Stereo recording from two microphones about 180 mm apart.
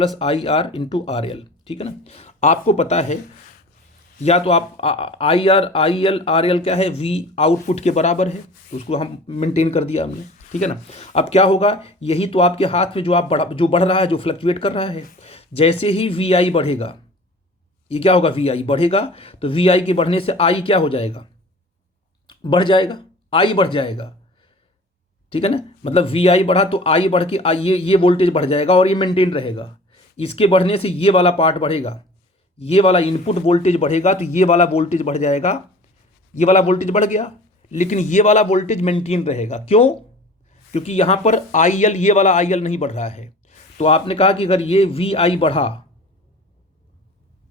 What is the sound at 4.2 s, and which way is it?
Speech, 35° left (ahead or behind).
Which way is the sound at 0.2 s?
35° left (ahead or behind).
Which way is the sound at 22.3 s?
25° left (ahead or behind).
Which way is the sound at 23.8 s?
30° left (ahead or behind).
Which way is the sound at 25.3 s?
35° left (ahead or behind).